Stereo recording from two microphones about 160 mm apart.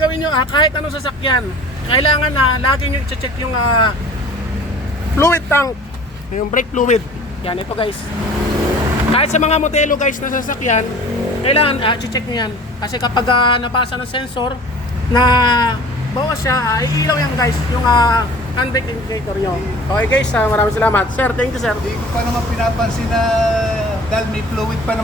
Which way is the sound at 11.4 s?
35° left (ahead or behind).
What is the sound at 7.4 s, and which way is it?
Speech, 35° left (ahead or behind).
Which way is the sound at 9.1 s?
40° left (ahead or behind).